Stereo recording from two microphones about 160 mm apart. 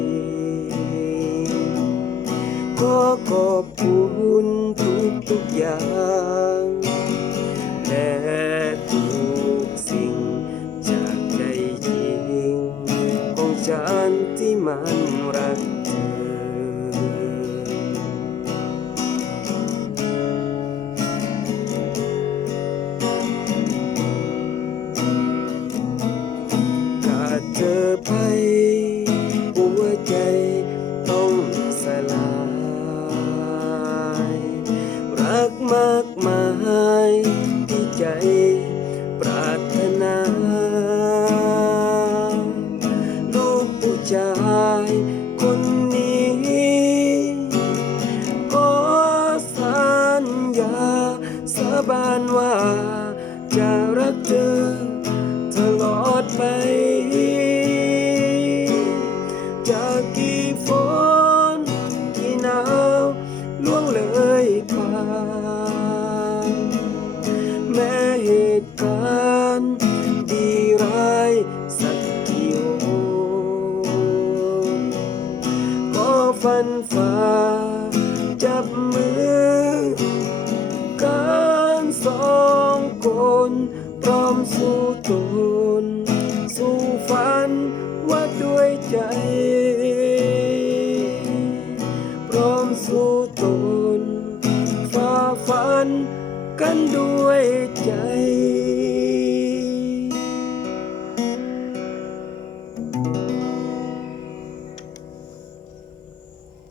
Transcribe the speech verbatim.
ขอขอบคุณทุกทุกอย่างและทุกสิ่งจากใจจริงของฉันที่มันรักเธอขาดเธอไปหัวใจต้องสลายรักมากมายที่ใจปรารถนาลูกผู้ชายคนนี้ขอสัญญาสาบานว่าจะรักเธอตลอดไปจากกี่ฝนกี่หนาวล่วงเลยผ่านแม้เหตุการณ์ดีร้ายสักกี่หนก็ฟันฝ่าจับมือกันสองคนพร้อมสู้ตนสู้ฝันว่าด้วยใจพร้อมสู้ตนฝ่าฟันกันด้วยใจ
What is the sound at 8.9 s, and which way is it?
Music, 20° left (ahead or behind).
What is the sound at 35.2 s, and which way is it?
Music, 15° left (ahead or behind).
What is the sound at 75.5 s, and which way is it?
Music, 20° left (ahead or behind).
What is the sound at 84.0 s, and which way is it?
Music, 20° left (ahead or behind).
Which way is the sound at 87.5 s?
25° left (ahead or behind).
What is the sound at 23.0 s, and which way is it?
Music, 20° left (ahead or behind).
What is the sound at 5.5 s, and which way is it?
Music, 15° left (ahead or behind).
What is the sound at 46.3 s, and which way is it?
Music, 10° left (ahead or behind).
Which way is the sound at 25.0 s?
20° left (ahead or behind).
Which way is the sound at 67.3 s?
15° left (ahead or behind).